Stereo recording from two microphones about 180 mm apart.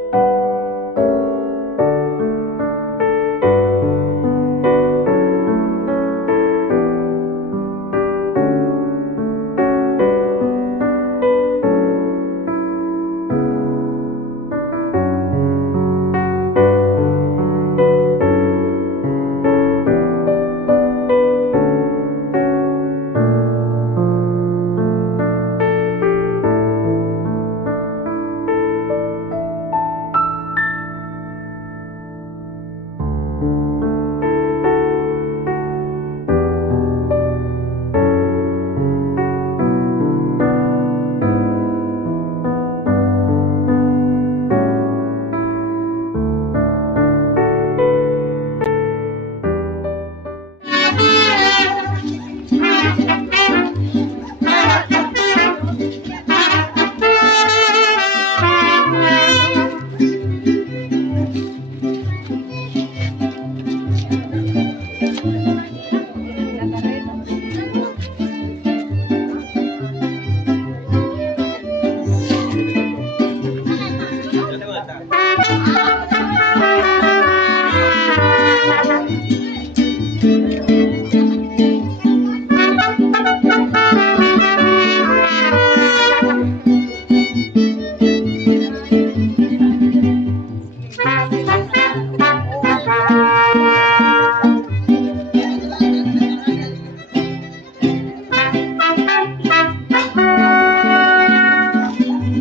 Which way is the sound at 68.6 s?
30° right (ahead or behind).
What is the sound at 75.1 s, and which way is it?
Music, 70° left (ahead or behind).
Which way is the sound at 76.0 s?
85° left.